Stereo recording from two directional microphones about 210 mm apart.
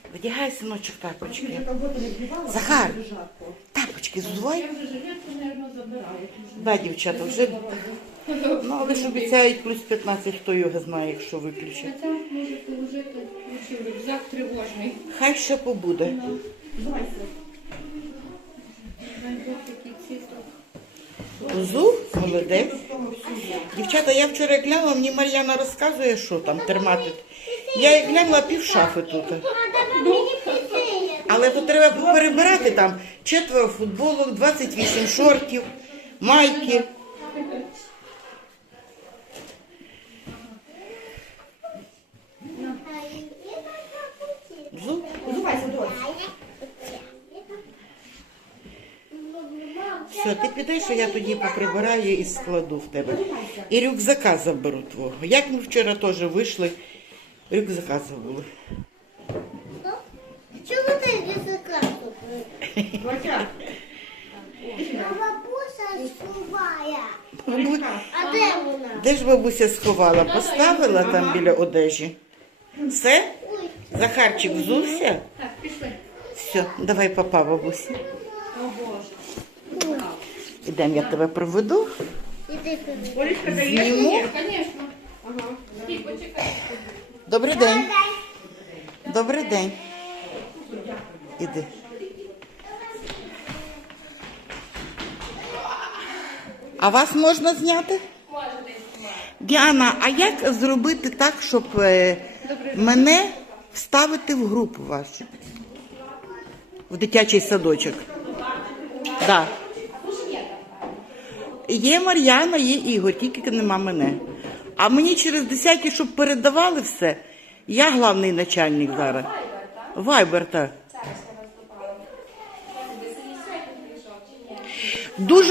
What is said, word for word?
Видягай, синочок, тапочки. Захар, тапочки зузувай. Да, дівчата, вже... Ну, але ж обіцяють плюс п'ятнадцять, хто його знає, якщо виключить. Хоча можете вжити, рюкзак тривожний. Хай ще побуде. Козу? Молодець. Дівчата, я вчора глянула, мені Мар'яна розказує, що там термати. Я як глянула, пів шафи тут. Але тут треба перебирати там четверо футболок, двадцять вісім шортів, майки. Все, ти підеш, а я тоді поприбираю і складу в тебе. І рюкзака заберу твого. Як ми вчора теж вийшли, рюкзака забули. Чого ти рюкзака забули? Бабуся сховає. А де вона? Де ж бабуся сховала? Поставила там біля одежі. Все? Захарчик взувся? Так, пішли. Все, давай папа, бабуся. О, Боже. Ідемо, я тебе проведу. Зніму. Добрий день. Добрий день. Іди. А вас можна зняти? Можете знімати. Діана, а як зробити так, щоб мене вставити в групу вашу? В дитячий садочок. Так. Да. Є Мар'яна, є Ігор, тільки нема мене. А мені через десятки, щоб передавали все, я головний начальник зараз. Вайбер, так. Дуже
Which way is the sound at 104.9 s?
15° left (ahead or behind).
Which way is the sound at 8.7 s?
20° right (ahead or behind).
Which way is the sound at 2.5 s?
20° right (ahead or behind).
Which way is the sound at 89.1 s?
15° left (ahead or behind).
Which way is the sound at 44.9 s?
30° right (ahead or behind).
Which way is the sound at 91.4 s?
20° left (ahead or behind).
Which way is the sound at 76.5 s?
35° right (ahead or behind).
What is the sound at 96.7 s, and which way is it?
A man's voice, 20° left (ahead or behind).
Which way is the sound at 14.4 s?
50° right (ahead or behind).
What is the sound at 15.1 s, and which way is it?
Speech, 25° right (ahead or behind).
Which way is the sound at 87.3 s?
20° left (ahead or behind).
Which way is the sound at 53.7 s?
40° right (ahead or behind).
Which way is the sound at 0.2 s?
10° right (ahead or behind).